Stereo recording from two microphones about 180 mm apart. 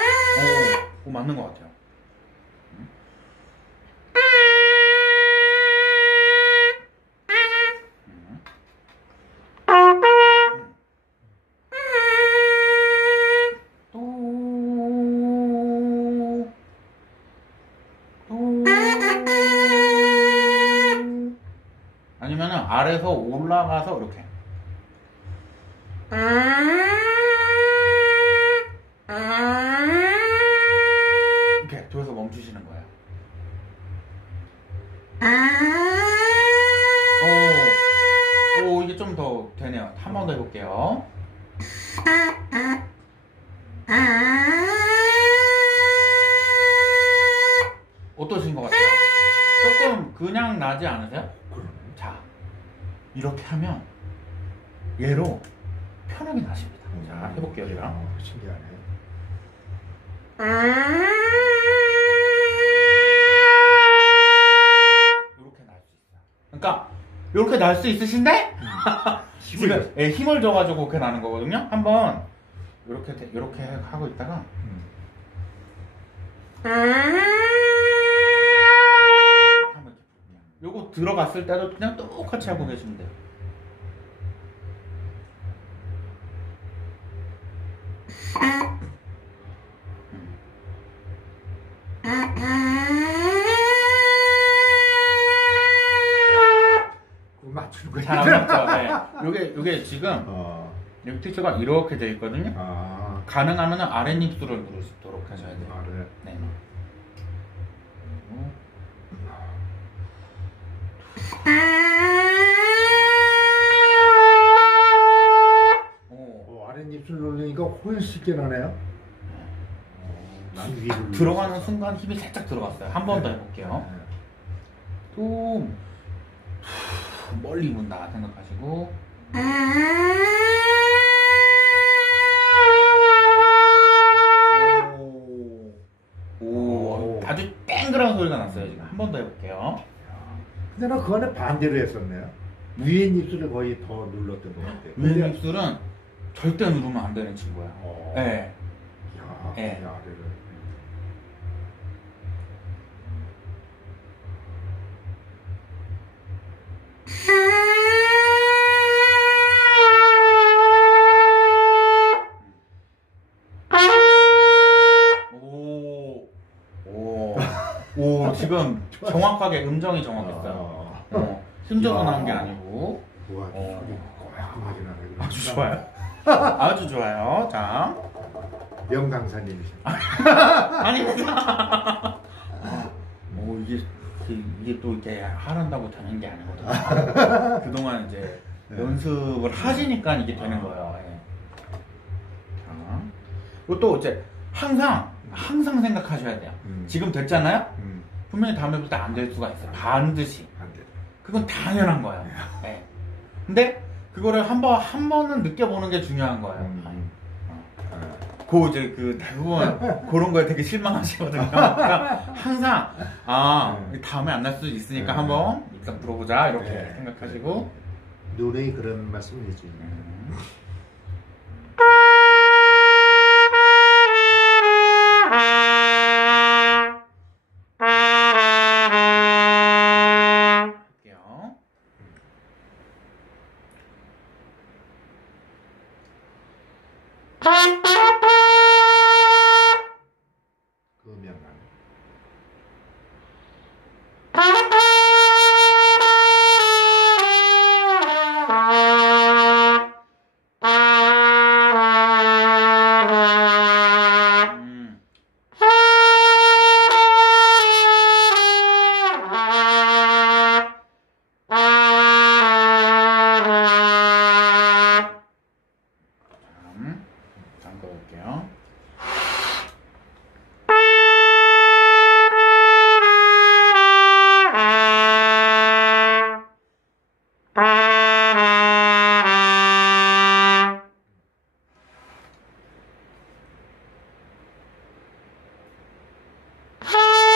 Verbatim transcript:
어, 맞는 것 같아요. 아니면은 아래에서 올라가서 이렇게. 이렇게 저기서 멈추시는 거예요. 오, 오 이게 좀 더 되네요. 한 번 더 해볼게요. 어떠신 것 같아요? 조금 그냥 나지 않으세요? 자, 이렇게 하면 얘로 편하게 나십니다. 자, 해볼게요, 얘랑. 신기하네. 이렇게 날 수 있어요. 그러니까 이렇게 날 수 있으신데 지금 예, 힘을 줘가지고 그렇게 나는 거거든요. 한번 이렇게 이렇게 하고 있다가 음. 요거 들어갔을 때도 그냥 똑같이 하고 계시면 돼요. 맞추는 거예요. 잘 안 맞죠? 네. 요게 요게 지금 어. 여기 티처가 이렇게 돼 있거든요. 아. 가능하면은 아랫입술을 누를 수 있도록 하셔야 돼요. 아, 그래? 네. 오, 아랫입술 누르니까 훨씬 쉽게 나네요. 난 위를 들어가는 순간 힘이 살짝 들어갔어요. 한 번 더 네. 해볼게요. 네. 좀 멀리 문다 생각하시고 오, 오, 오. 아주 땡그란 소리가 났어요. 지금 한 번 더 해볼게요. 근데 나 그 안에 반대로 했었네요. 위에 입술을 거의 더 눌렀던 것 같아요. 위에 입술은 절대 누르면 안 되는 친구야. 어. 네. 야, 네. 아래를. 오, 오, 오, 지금 정확하게 음정이 정확했어요. 아, 어, 힘줘서 나온 게 아니고. 우와, 어. 아주 좋아요. 아주 좋아요. 자, 명강사님이시죠. 아닙니다. 오, 이게 이게 또 이렇게 하란다고 되는 게 아니거든요. 그동안 이제 네. 연습을 하시니까 이게 되는 거예요. 네. 자, 그리고 또 이제 항상 항상 생각하셔야 돼요. 음. 지금 됐잖아요. 음. 분명히 다음에 볼 때 안 될 수가 있어요. 반드시. 안 돼. 그건 당연한 거예요. 네. 근데 그거를 한번 한 번은 느껴보는 게 중요한 거예요. 음. 그 이제 그 대부분 그런 거에 되게 실망하시거든요. 그러니까 항상 아 다음에 안 날 수도 있으니까 네. 한번 일단 물어보자 이렇게 네. 생각하시고 노래에 그런 말씀이지. 음.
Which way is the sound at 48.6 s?
15° left (ahead or behind).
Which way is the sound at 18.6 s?
15° left (ahead or behind).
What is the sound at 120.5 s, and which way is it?
Speech, 10° right (ahead or behind).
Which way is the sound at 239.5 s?
25° left (ahead or behind).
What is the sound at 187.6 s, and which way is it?
Speech, 10° right (ahead or behind).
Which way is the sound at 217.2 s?
15° right (ahead or behind).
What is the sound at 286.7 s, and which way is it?
Wind instrument, 20° left (ahead or behind).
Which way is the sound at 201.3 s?
10° right (ahead or behind).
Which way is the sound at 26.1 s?
10° right (ahead or behind).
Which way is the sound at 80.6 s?
10° right (ahead or behind).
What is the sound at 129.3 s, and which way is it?
A man's voice, 10° left (ahead or behind).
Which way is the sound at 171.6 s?
10° right (ahead or behind).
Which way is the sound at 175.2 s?
10° right (ahead or behind).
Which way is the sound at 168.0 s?
10° right (ahead or behind).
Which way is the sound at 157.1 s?
10° left (ahead or behind).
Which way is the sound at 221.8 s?
5° left (ahead or behind).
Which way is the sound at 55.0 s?
10° right (ahead or behind).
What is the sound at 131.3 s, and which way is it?
Shofar, 15° left (ahead or behind).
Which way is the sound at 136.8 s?
10° right (ahead or behind).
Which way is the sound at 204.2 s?
10° right (ahead or behind).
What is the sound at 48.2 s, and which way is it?
Speech, 10° right (ahead or behind).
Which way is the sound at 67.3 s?
10° right (ahead or behind).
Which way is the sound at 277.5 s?
5° left (ahead or behind).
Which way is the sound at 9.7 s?
5° right (ahead or behind).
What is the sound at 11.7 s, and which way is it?
Music, 10° right (ahead or behind).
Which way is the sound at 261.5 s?
25° left (ahead or behind).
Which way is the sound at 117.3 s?
10° left (ahead or behind).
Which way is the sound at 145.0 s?
10° right (ahead or behind).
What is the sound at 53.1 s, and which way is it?
Speech, 10° right (ahead or behind).